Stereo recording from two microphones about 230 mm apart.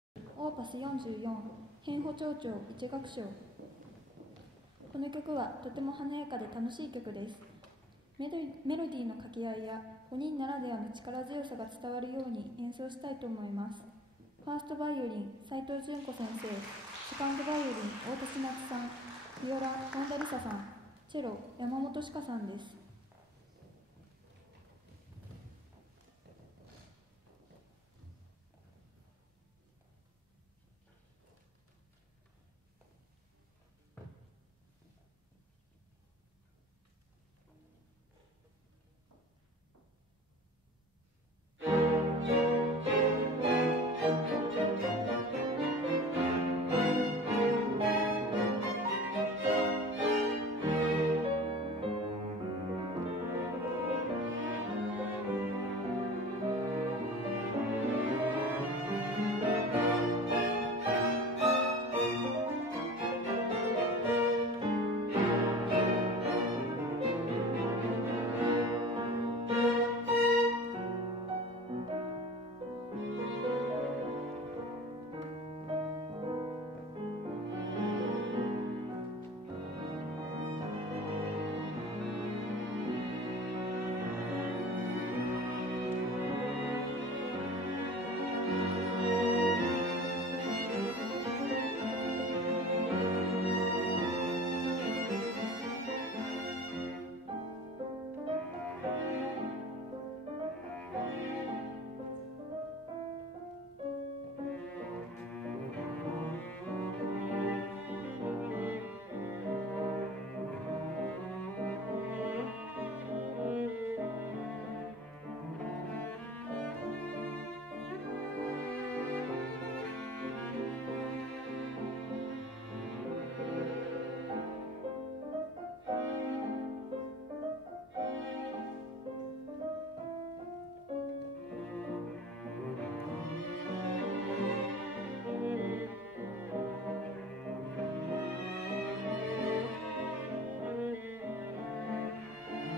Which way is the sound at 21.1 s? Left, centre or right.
Centre.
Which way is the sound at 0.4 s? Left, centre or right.
Centre.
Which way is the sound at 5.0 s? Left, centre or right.
Centre.